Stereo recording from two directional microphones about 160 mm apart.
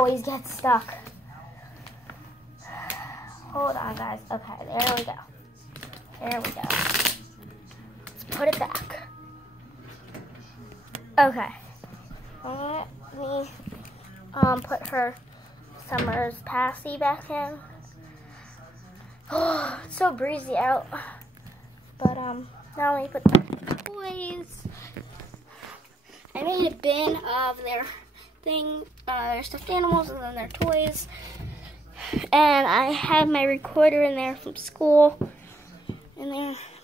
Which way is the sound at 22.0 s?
35° left (ahead or behind).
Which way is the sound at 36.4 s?
40° left (ahead or behind).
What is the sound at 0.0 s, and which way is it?
A woman's voice, 20° left (ahead or behind).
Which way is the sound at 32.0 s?
Centre (ahead or behind).